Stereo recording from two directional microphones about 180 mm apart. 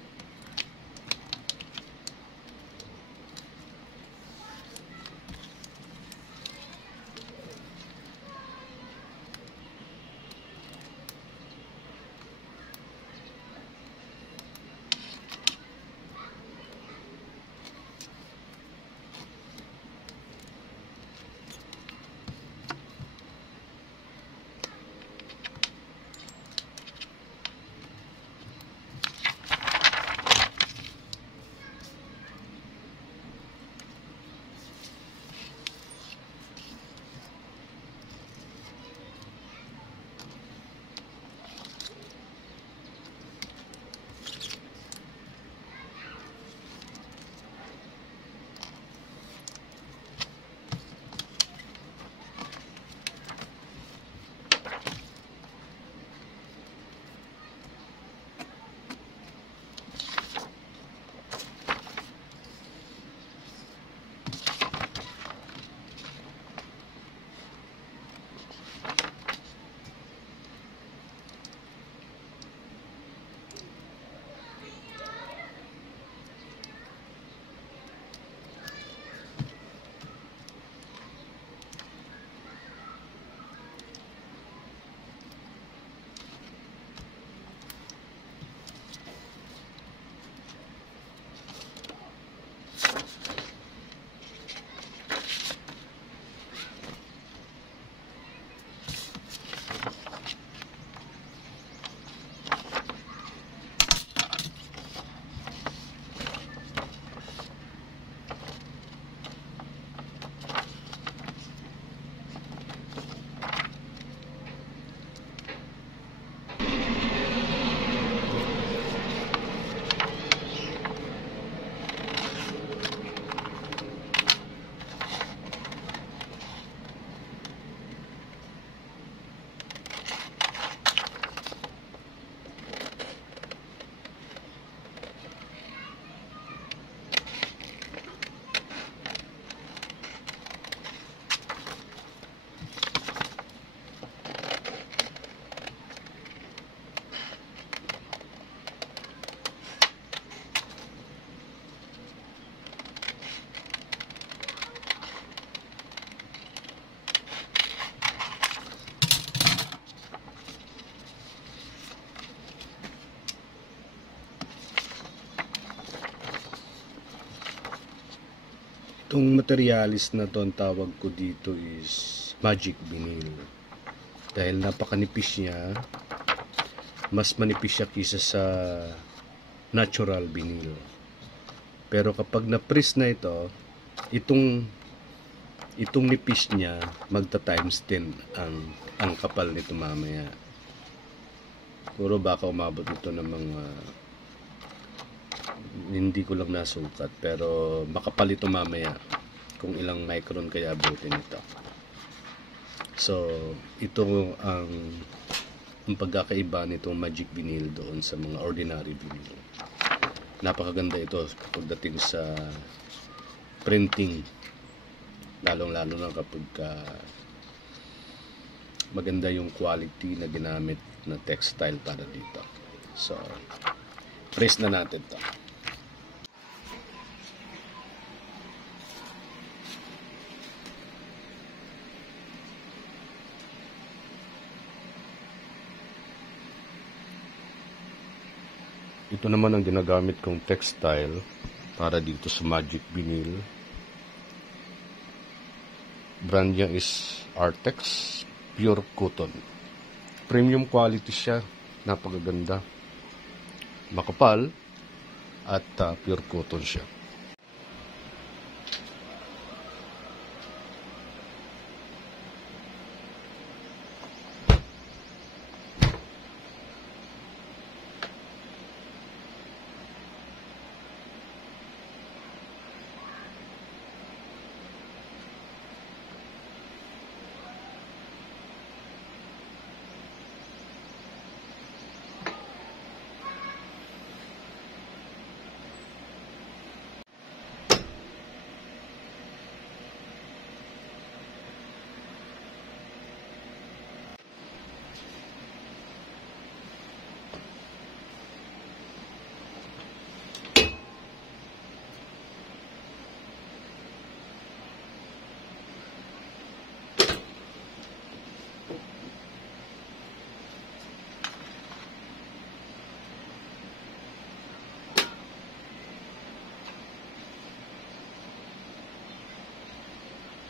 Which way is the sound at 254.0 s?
5° left (ahead or behind).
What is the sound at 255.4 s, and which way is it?
Speech, centre (ahead or behind).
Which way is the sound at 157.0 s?
10° right (ahead or behind).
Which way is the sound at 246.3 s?
Centre (ahead or behind).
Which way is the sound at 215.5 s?
25° right (ahead or behind).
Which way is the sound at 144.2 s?
10° right (ahead or behind).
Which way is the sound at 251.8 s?
5° left (ahead or behind).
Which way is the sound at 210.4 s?
25° right (ahead or behind).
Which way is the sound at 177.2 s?
20° right (ahead or behind).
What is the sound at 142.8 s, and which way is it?
Typing, 20° right (ahead or behind).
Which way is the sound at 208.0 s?
20° right (ahead or behind).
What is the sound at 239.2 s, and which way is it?
Speech, 15° right (ahead or behind).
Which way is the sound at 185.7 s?
20° right (ahead or behind).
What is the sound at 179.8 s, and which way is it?
Speech, 20° right (ahead or behind).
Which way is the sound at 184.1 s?
20° right (ahead or behind).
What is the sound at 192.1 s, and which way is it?
Speech, 20° right (ahead or behind).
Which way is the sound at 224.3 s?
20° right (ahead or behind).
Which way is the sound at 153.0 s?
15° right (ahead or behind).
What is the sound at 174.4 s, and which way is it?
Speech, 20° right (ahead or behind).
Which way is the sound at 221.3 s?
20° right (ahead or behind).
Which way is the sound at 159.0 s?
30° left (ahead or behind).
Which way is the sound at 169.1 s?
20° right (ahead or behind).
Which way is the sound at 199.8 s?
20° right (ahead or behind).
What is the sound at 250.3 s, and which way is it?
Speech, 10° right (ahead or behind).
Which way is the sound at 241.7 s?
Centre (ahead or behind).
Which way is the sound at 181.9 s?
20° right (ahead or behind).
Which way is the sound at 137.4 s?
15° right (ahead or behind).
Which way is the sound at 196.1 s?
20° right (ahead or behind).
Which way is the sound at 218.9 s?
20° right (ahead or behind).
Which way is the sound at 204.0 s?
20° right (ahead or behind).